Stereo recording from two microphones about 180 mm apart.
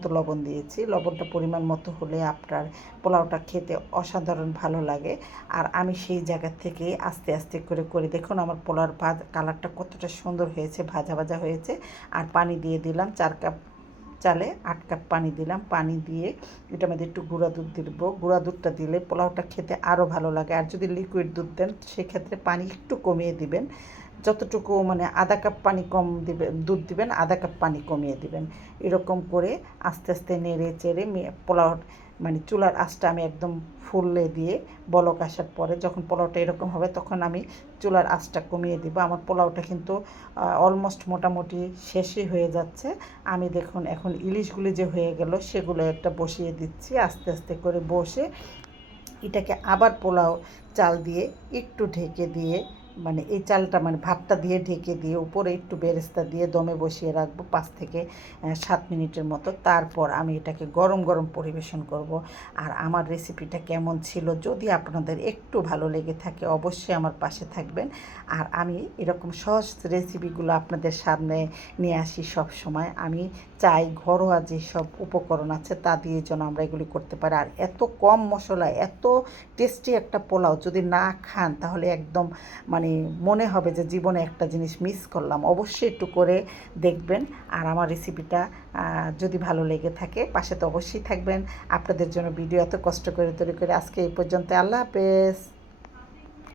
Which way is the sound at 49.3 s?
20° right (ahead or behind).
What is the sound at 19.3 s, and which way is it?
A woman's voice, 15° right (ahead or behind).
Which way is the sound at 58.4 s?
15° right (ahead or behind).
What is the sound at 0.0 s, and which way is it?
Speech, 15° right (ahead or behind).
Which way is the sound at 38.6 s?
20° right (ahead or behind).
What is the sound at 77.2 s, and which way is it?
Speech, 15° right (ahead or behind).